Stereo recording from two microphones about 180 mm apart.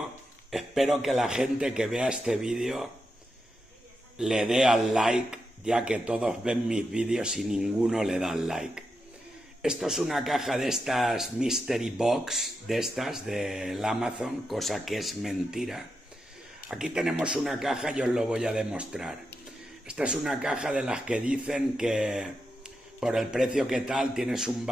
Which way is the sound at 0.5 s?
Centre (ahead or behind).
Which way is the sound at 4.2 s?
5° right (ahead or behind).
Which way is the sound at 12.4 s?
Centre (ahead or behind).